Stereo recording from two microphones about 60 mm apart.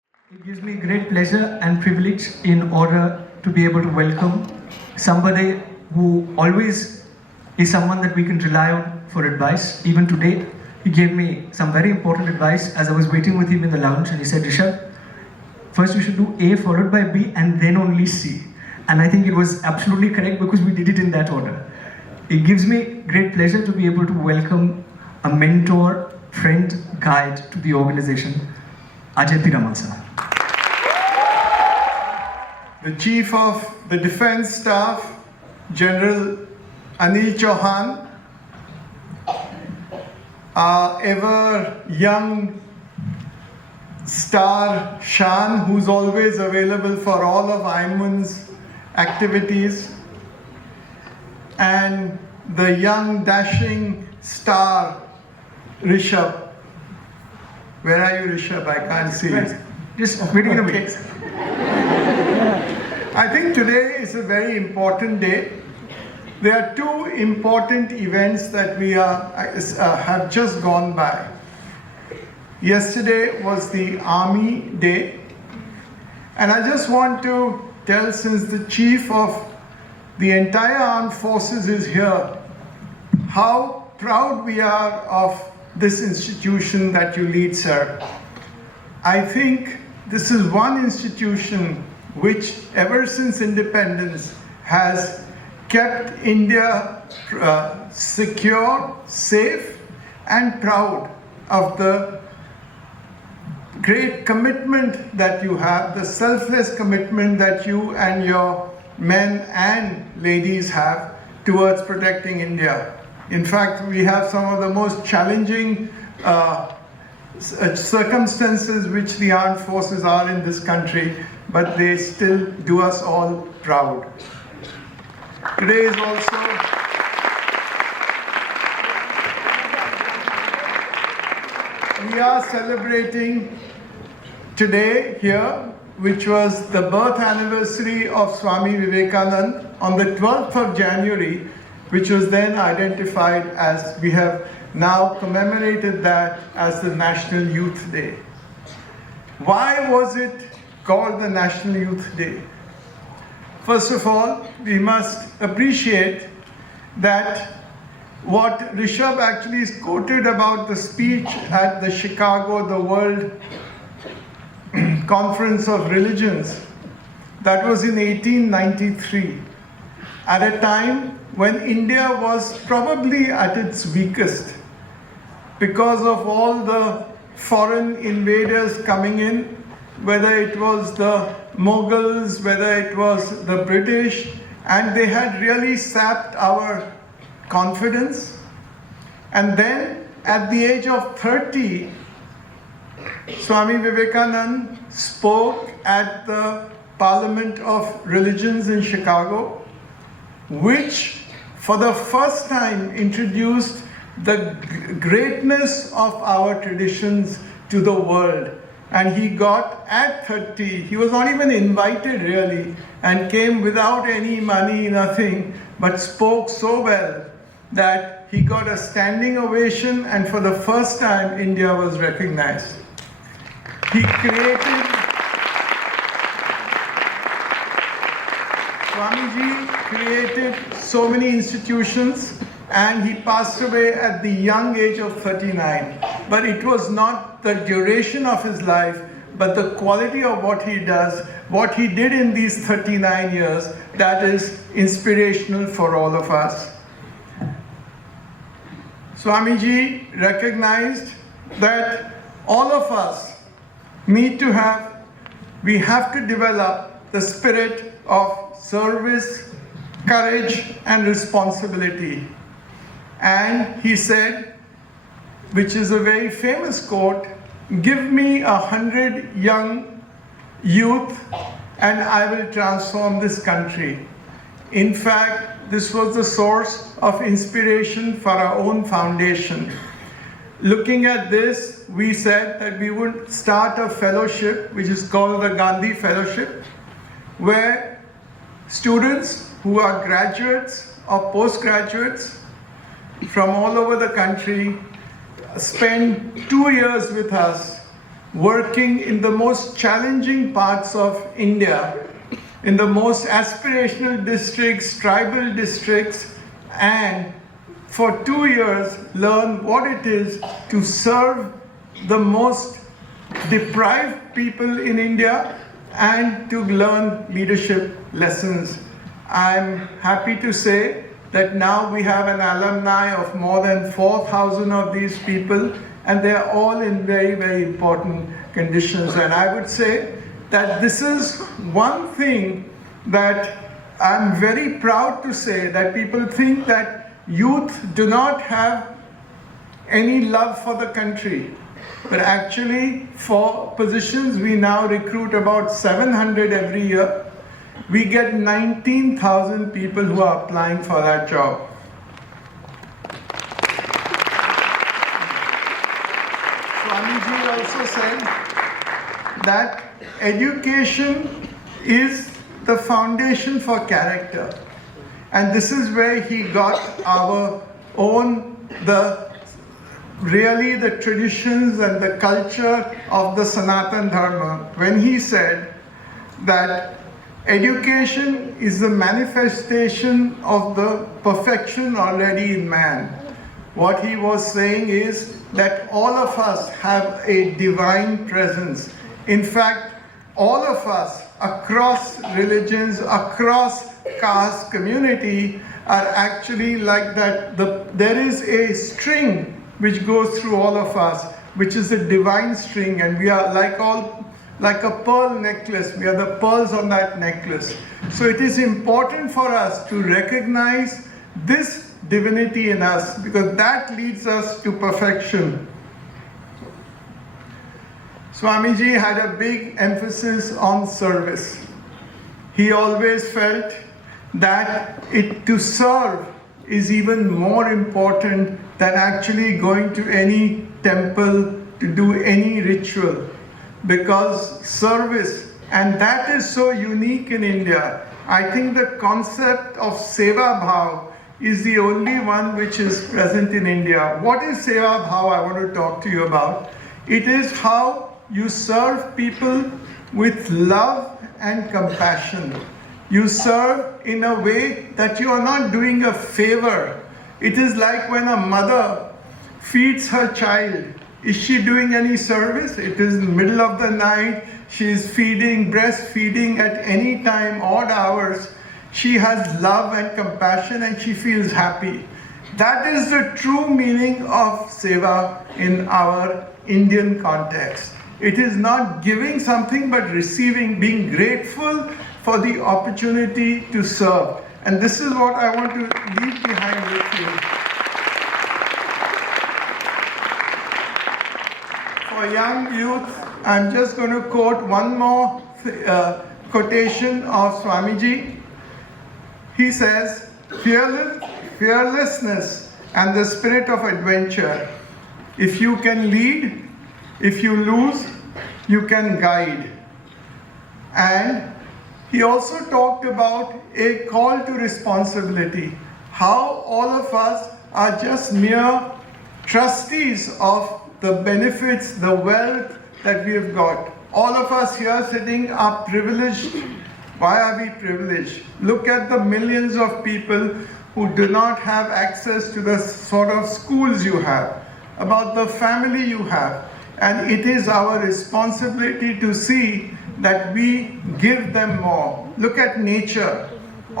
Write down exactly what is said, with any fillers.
It gives me great pleasure and privilege in order to be able to welcome somebody who always is someone that we can rely on for advice. Even today, he gave me some very important advice as I was waiting with him in the lounge, and he said, Rishabh, first we should do A followed by B and then only C. And I think it was absolutely correct because we did it in that order. It gives me great pleasure to be able to welcome a mentor, friend, guide to the organization, Ajay Piramal sir. The Chief of the Defense Staff, General Anil Chauhan, our ever young star Shan, who's always available for all of I M U N's activities, and the young dashing star Rishabh. Where are you, Rishabh? I can't see you. Just waiting a minute. I think today is a very important day. There are two important events that we are, uh, have just gone by. Yesterday was the Army Day, and I just want to tell, since the Chief of the entire Armed Forces is here, how proud we are of this institution that you lead, sir. I think this is one institution which, ever since independence, has kept India uh, secure, safe, and proud of the great commitment that you have, the selfless commitment that you and your men and ladies have towards protecting India. In fact, we have some of the most challenging uh, circumstances which the armed forces are in this country, but they still do us all proud. Today is also we are celebrating today here, which was the birth anniversary of Swami Vivekananda on the twelfth of January, which was then identified as, we have now commemorated that as the National Youth Day. Why was it called the National Youth Day? First of all, we must appreciate that what Rishabh actually is quoted about the speech at the Chicago, the World Conference of Religions, that was in eighteen ninety-three, at a time when India was probably at its weakest because of all the foreign invaders coming in, whether it was the Mughals, whether it was the British, and they had really sapped our confidence. And then at the age of thirty, Swami Vivekananda spoke at the Parliament of Religions in Chicago, which for the first time introduced the greatness of our traditions to the world. And he got, at thirty, he was not even invited really, and came without any money, nothing, but spoke so well that he got a standing ovation, and for the first time India was recognized. He created, Swamiji created so many institutions, and he passed away at the young age of thirty-nine. But it was not the duration of his life, but the quality of what he does, what he did in these thirty-nine years, that is inspirational for all of us. Swamiji recognized that all of us need to have, we have to develop the spirit of service, courage, and responsibility. And he said, which is a very famous quote, "Give me a hundred young youth and I will transform this country." In fact, this was the source of inspiration for our own foundation. Looking at this, we said that we would start a fellowship which is called the Gandhi Fellowship, where Students who are graduates or postgraduates from all over the country spend two years with us working in the most challenging parts of India, in the most aspirational districts, tribal districts, and for two years learn what it is to serve the most deprived people in India and to learn leadership lessons. I'm happy to say that now we have an alumni of more than four thousand of these people, and they're all in very, very important conditions. And I would say that this is one thing that I'm very proud to say, that people think that youth do not have any love for the country. But actually, for positions, we now recruit about seven hundred every year. We get nineteen thousand people who are applying for that job. Swamiji also said that education is the foundation for character. And this is where he got our own, the really the traditions and the culture of the Sanatan Dharma, when he said that education is the manifestation of the perfection already in man. What he was saying is that all of us have a divine presence. In fact, all of us across religions, across caste, community are actually like that. The, there is a string which goes through all of us, which is a divine string, and we are like all like a pearl necklace. We are the pearls on that necklace. So it is important for us to recognize this divinity in us, because that leads us to perfection. Swamiji had a big emphasis on service. He always felt that it, to serve is even more important than actually going to any temple to do any ritual. Because service, and that is so unique in India. I think the concept of Seva Bhav is the only one which is present in India. What is Seva Bhav? I want to talk to you about. It is how you serve people with love and compassion. You serve in a way that you are not doing a favor. It is like when a mother feeds her child. Is she doing any service? It is in the middle of the night. She is feeding, breastfeeding at any time, odd hours. She has love and compassion and she feels happy. That is the true meaning of seva in our Indian context. It is not giving something but receiving, being grateful for the opportunity to serve. And this is what I want to leave behind with you. For young youth, I'm just going to quote one more uh, quotation of Swamiji. He says, Fearless, fearlessness and the spirit of adventure. If you can lead, if you lose, you can guide. And he also talked about a call to responsibility. How all of us are just mere trustees of the benefits, the wealth that we have got. All of us here sitting are privileged. Why are we privileged? Look at the millions of people who do not have access to the sort of schools you have, about the family you have. And it is our responsibility to see that we give them more. Look at nature.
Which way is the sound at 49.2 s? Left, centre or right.
Left.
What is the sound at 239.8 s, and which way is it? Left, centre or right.
A man's voice, right.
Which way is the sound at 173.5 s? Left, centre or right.
Left.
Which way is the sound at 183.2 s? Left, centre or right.
Right.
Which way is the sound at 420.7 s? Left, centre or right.
Right.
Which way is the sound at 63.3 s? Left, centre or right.
Left.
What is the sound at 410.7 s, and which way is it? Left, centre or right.
A man's voice, left.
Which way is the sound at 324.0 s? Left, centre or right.
Right.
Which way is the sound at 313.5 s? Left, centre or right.
Right.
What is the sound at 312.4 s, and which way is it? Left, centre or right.
A man's voice, left.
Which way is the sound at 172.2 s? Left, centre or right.
Left.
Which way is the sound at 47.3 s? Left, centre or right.
Right.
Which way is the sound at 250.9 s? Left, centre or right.
Left.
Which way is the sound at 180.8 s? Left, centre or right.
Right.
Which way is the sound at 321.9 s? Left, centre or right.
Left.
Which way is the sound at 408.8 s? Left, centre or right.
Right.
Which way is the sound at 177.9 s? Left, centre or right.
Right.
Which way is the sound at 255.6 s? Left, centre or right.
Left.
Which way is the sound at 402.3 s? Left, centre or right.
Left.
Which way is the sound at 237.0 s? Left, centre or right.
Right.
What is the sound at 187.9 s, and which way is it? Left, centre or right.
A man's voice, right.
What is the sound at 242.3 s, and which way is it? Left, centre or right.
A man's voice, right.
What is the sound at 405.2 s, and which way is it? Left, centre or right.
A man's voice, left.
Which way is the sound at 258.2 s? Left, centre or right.
Right.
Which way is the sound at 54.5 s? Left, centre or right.
Right.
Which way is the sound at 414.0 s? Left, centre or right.
Left.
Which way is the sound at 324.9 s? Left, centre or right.
Left.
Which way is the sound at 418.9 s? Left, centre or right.
Left.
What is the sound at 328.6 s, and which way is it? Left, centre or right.
A man's voice, left.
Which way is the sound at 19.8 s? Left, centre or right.
Left.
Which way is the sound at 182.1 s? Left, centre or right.
Left.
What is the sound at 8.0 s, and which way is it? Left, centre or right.
Speech, left.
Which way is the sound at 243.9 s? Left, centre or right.
Right.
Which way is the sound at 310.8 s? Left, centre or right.
Left.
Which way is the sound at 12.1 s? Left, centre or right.
Left.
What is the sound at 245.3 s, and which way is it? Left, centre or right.
A man's voice, right.